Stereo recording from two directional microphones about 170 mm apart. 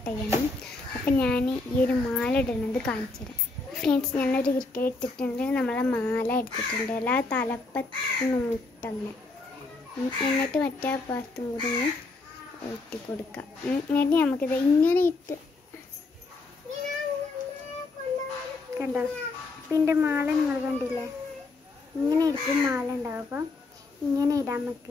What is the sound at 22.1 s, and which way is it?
A child's voice, 20° right (ahead or behind).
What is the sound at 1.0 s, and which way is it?
A child's voice, 5° left (ahead or behind).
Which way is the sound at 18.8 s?
10° right (ahead or behind).